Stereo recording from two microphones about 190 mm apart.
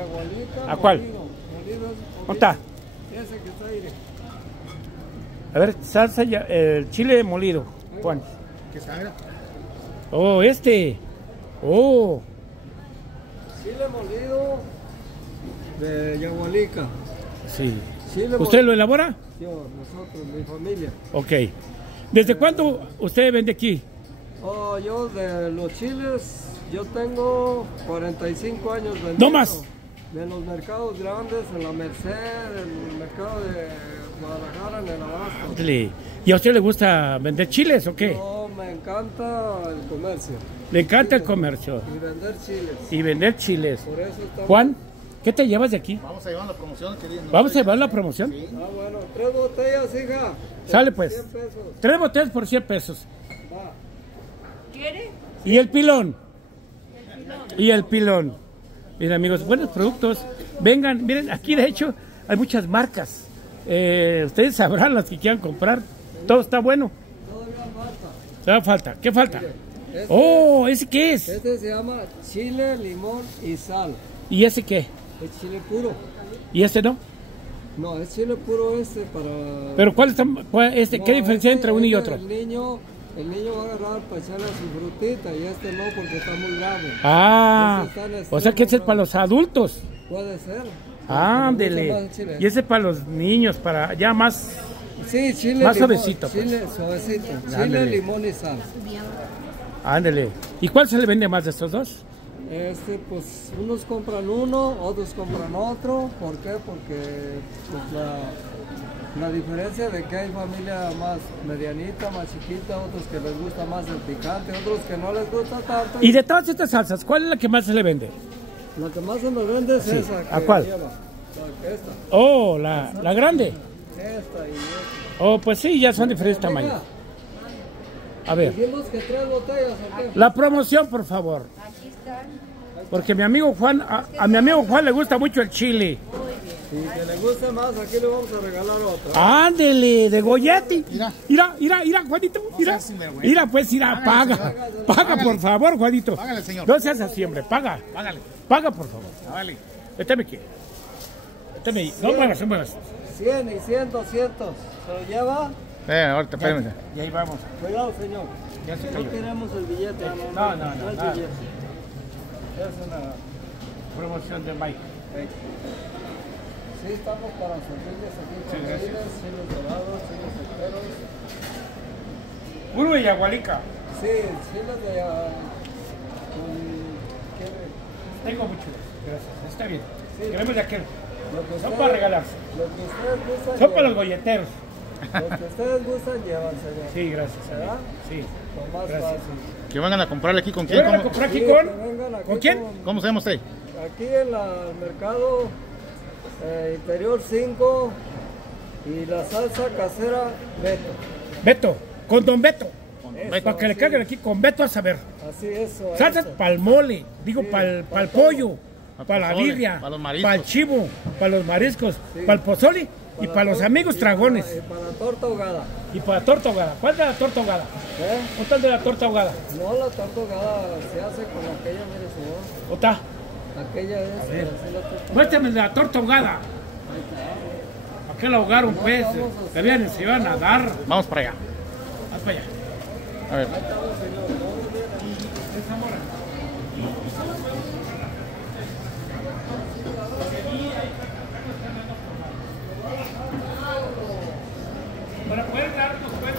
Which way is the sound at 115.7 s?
10° right (ahead or behind).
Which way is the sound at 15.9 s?
55° right (ahead or behind).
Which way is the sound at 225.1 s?
75° right (ahead or behind).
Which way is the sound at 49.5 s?
65° left (ahead or behind).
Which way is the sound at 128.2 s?
25° right (ahead or behind).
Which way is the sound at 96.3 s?
50° right (ahead or behind).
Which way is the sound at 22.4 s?
45° right (ahead or behind).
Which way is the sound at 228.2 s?
70° right (ahead or behind).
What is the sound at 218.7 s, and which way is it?
Speech, 45° right (ahead or behind).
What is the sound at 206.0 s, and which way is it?
A man's voice, 55° right (ahead or behind).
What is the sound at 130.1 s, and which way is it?
Speech, 25° right (ahead or behind).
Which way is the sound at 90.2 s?
25° right (ahead or behind).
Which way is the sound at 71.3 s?
55° right (ahead or behind).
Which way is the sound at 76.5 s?
25° right (ahead or behind).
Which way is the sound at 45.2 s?
25° right (ahead or behind).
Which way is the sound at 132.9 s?
25° right (ahead or behind).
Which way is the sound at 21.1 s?
40° right (ahead or behind).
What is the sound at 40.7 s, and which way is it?
A man's voice, 40° right (ahead or behind).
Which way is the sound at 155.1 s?
Centre (ahead or behind).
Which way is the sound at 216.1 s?
45° right (ahead or behind).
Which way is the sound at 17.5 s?
20° right (ahead or behind).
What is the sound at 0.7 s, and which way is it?
Speech, 10° right (ahead or behind).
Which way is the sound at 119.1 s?
35° right (ahead or behind).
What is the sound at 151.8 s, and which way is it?
A man's voice, 35° right (ahead or behind).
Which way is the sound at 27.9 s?
5° right (ahead or behind).